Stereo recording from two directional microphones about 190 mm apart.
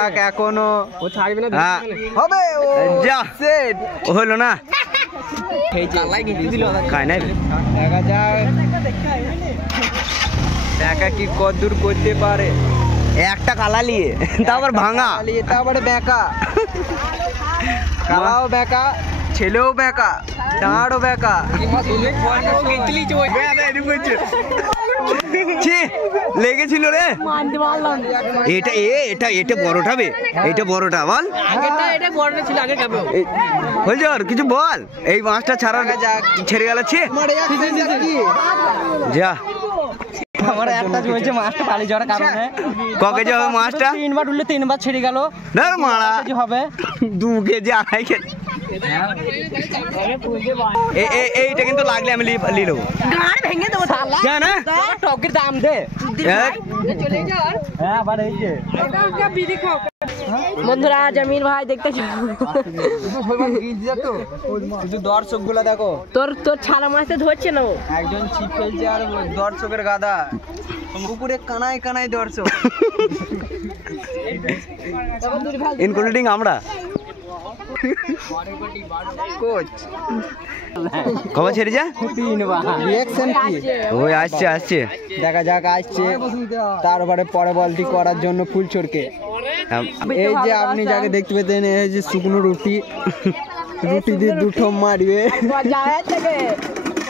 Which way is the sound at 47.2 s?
10° right (ahead or behind).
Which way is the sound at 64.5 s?
35° left (ahead or behind).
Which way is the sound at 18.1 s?
20° left (ahead or behind).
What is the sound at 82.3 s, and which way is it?
Speech, 20° right (ahead or behind).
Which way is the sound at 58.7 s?
60° right (ahead or behind).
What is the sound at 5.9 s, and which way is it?
Speech, 70° right (ahead or behind).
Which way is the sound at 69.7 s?
25° right (ahead or behind).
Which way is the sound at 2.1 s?
20° left (ahead or behind).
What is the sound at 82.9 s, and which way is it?
Speech, 25° left (ahead or behind).